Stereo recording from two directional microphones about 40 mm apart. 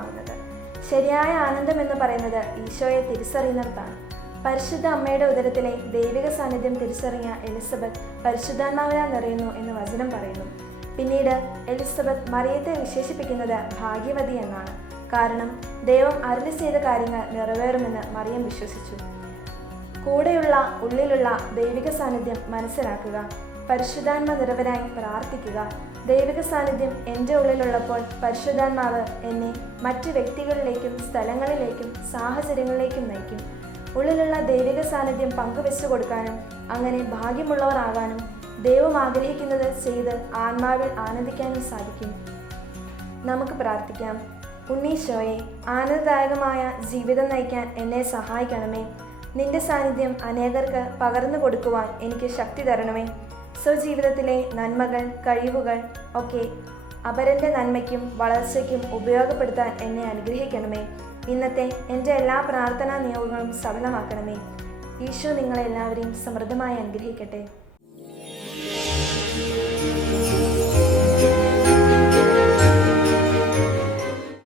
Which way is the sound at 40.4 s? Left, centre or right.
Centre.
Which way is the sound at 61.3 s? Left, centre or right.
Right.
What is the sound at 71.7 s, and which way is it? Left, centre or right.
Jingle bell, centre.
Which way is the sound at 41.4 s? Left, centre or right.
Right.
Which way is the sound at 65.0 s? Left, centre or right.
Right.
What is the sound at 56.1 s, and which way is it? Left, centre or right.
A woman's voice, right.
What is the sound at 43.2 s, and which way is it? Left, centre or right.
A woman's voice, centre.